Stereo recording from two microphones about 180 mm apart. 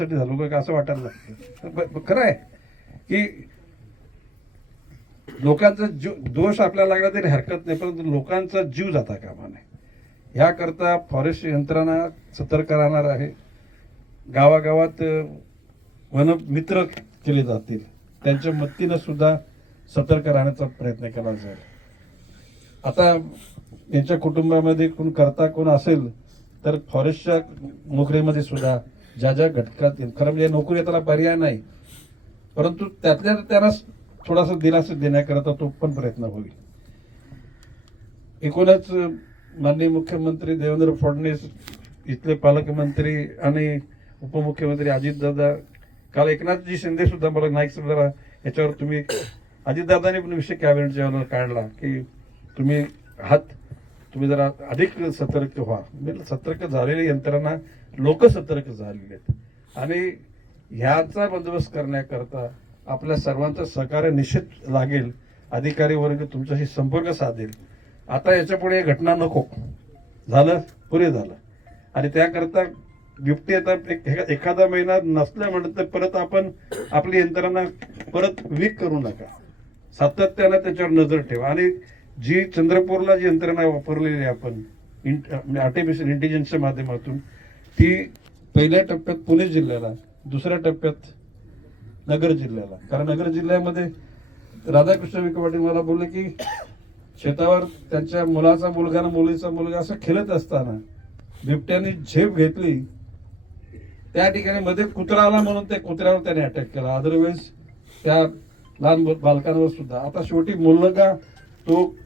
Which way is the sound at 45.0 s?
50° right (ahead or behind).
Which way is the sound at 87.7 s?
45° right (ahead or behind).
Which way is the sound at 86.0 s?
70° right (ahead or behind).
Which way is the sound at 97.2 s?
35° right (ahead or behind).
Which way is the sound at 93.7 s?
25° right (ahead or behind).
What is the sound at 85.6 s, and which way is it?
Speech, 45° right (ahead or behind).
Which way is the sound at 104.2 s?
35° right (ahead or behind).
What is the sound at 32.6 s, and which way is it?
A man's voice, 35° right (ahead or behind).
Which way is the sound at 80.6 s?
60° right (ahead or behind).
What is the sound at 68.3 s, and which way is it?
Speech, 45° right (ahead or behind).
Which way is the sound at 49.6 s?
55° right (ahead or behind).